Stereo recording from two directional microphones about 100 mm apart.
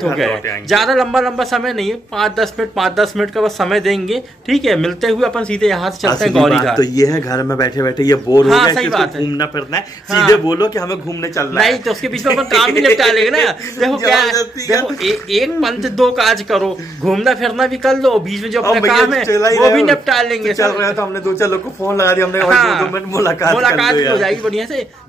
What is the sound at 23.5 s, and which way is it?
Speech, 5° left (ahead or behind).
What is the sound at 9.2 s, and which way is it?
Speech, 35° left (ahead or behind).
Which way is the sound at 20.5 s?
30° left (ahead or behind).